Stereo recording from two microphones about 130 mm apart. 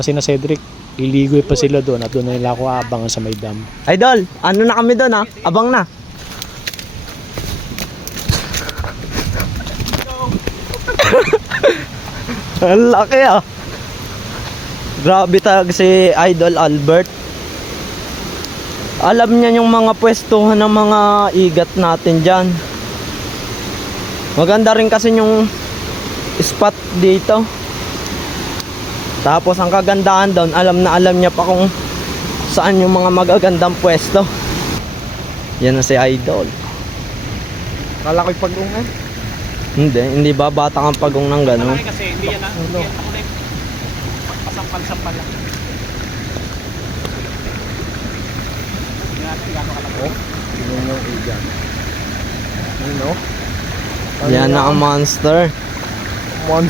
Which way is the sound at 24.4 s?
5° left (ahead or behind).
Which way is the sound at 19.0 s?
5° right (ahead or behind).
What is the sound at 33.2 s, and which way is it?
Speech, 15° left (ahead or behind).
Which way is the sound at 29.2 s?
10° left (ahead or behind).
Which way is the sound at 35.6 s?
5° right (ahead or behind).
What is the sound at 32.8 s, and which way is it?
Speech, 30° left (ahead or behind).